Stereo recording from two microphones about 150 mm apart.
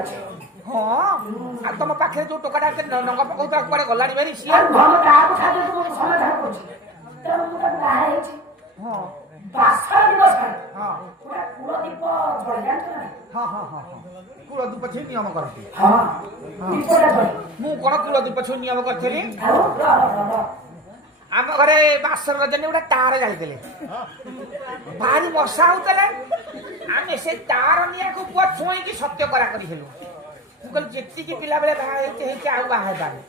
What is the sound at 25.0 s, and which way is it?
A man's voice, 25° right (ahead or behind).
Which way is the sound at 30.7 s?
20° right (ahead or behind).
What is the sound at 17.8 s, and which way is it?
A man's voice, 25° right (ahead or behind).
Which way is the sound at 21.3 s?
30° right (ahead or behind).